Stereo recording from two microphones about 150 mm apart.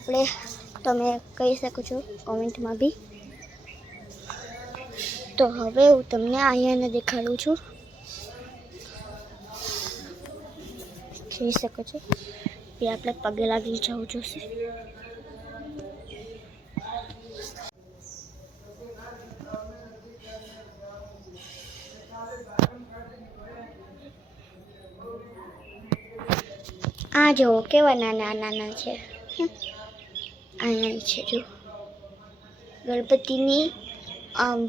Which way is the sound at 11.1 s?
20° right (ahead or behind).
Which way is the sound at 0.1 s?
15° left (ahead or behind).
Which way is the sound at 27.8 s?
Centre (ahead or behind).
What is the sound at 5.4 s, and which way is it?
Speech, 10° right (ahead or behind).